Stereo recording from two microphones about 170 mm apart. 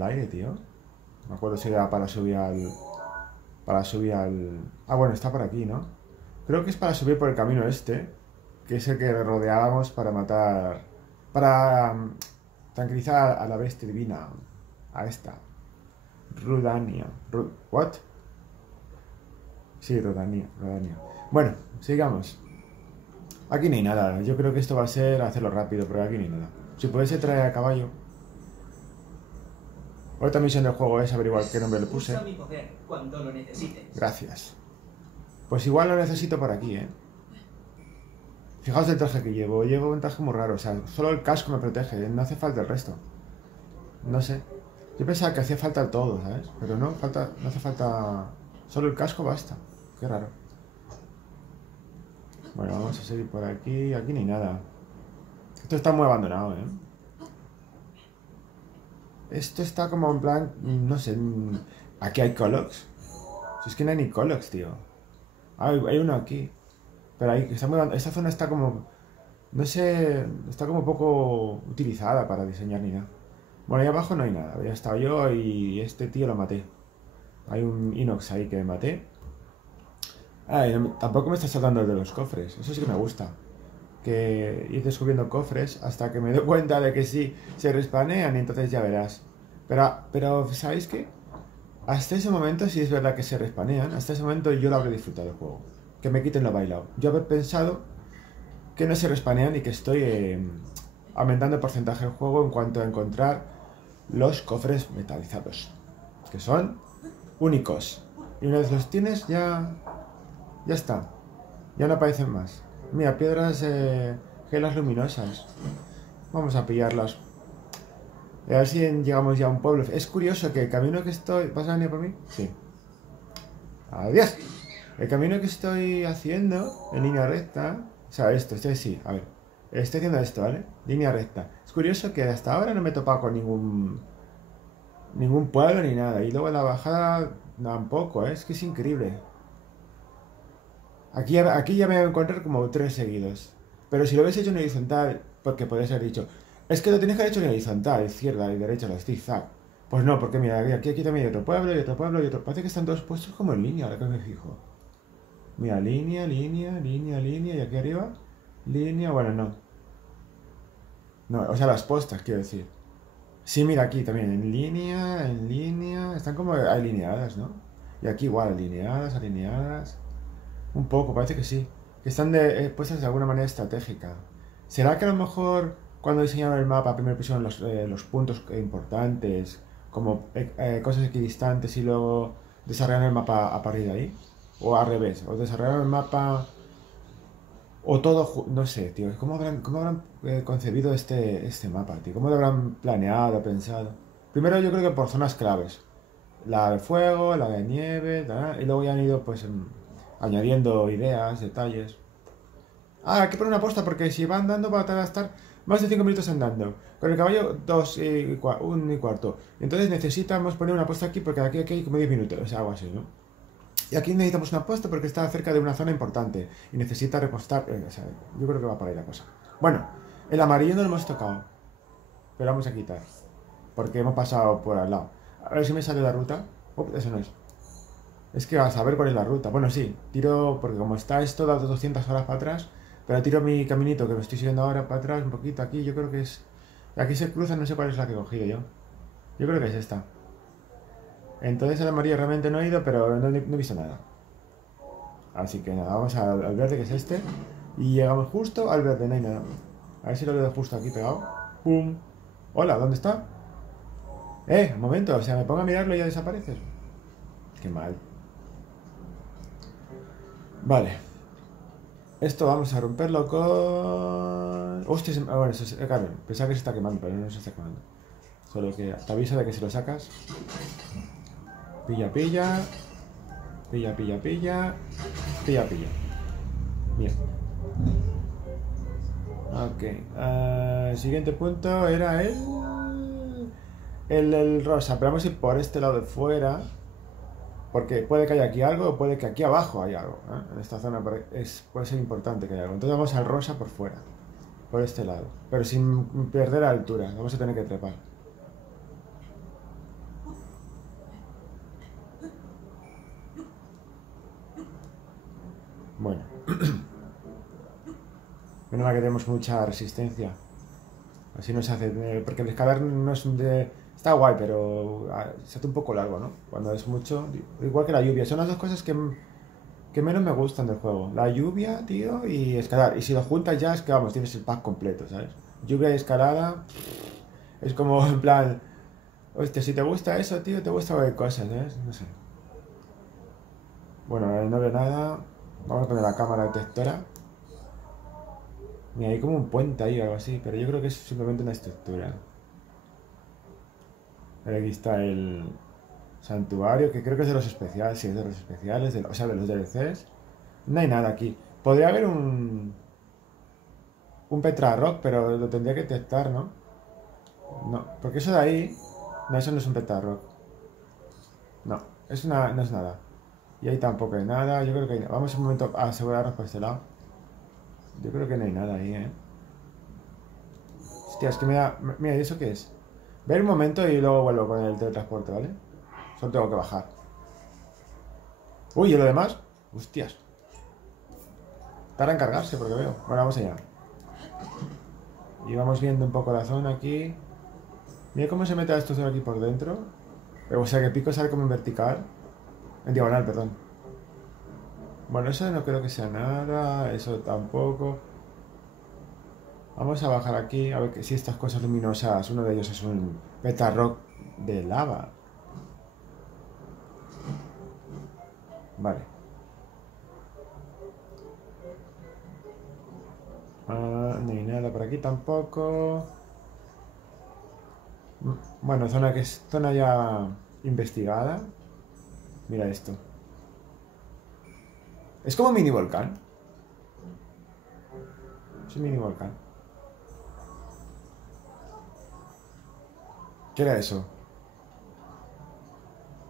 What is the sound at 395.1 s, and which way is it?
Speech, 25° right (ahead or behind).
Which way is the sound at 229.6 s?
25° right (ahead or behind).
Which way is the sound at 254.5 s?
25° right (ahead or behind).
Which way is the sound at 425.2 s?
25° right (ahead or behind).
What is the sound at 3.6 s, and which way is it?
Speech, 25° right (ahead or behind).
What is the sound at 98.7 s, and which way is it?
Speech, 25° right (ahead or behind).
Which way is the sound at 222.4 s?
25° right (ahead or behind).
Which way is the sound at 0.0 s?
25° right (ahead or behind).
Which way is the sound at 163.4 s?
20° right (ahead or behind).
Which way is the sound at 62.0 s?
20° right (ahead or behind).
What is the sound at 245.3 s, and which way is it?
Speech, 25° right (ahead or behind).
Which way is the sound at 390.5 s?
25° right (ahead or behind).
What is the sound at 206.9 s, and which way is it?
Speech, 25° right (ahead or behind).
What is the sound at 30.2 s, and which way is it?
Speech, 25° right (ahead or behind).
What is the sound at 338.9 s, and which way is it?
Speech, 25° right (ahead or behind).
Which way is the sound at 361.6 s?
25° right (ahead or behind).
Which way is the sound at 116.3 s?
25° right (ahead or behind).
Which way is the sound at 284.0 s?
25° right (ahead or behind).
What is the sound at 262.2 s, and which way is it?
Speech, 25° right (ahead or behind).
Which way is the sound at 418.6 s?
25° right (ahead or behind).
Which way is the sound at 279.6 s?
25° right (ahead or behind).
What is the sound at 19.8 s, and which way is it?
Speech, 25° right (ahead or behind).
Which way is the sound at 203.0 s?
25° right (ahead or behind).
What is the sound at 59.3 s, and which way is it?
Speech, 20° right (ahead or behind).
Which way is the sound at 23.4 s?
25° right (ahead or behind).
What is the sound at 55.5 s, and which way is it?
Speech, 25° right (ahead or behind).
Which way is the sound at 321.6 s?
25° right (ahead or behind).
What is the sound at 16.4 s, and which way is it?
Speech, 25° right (ahead or behind).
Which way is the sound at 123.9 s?
25° right (ahead or behind).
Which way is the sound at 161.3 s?
25° right (ahead or behind).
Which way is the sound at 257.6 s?
25° right (ahead or behind).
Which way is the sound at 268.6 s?
25° right (ahead or behind).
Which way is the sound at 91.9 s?
20° right (ahead or behind).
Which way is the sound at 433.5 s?
25° right (ahead or behind).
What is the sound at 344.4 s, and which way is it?
Speech, 25° right (ahead or behind).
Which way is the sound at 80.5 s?
25° right (ahead or behind).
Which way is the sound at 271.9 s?
25° right (ahead or behind).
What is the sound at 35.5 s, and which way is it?
Speech, 25° right (ahead or behind).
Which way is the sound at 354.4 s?
20° right (ahead or behind).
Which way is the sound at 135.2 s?
25° right (ahead or behind).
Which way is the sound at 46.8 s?
20° right (ahead or behind).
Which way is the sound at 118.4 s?
25° right (ahead or behind).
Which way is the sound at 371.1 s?
25° right (ahead or behind).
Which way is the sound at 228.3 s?
25° right (ahead or behind).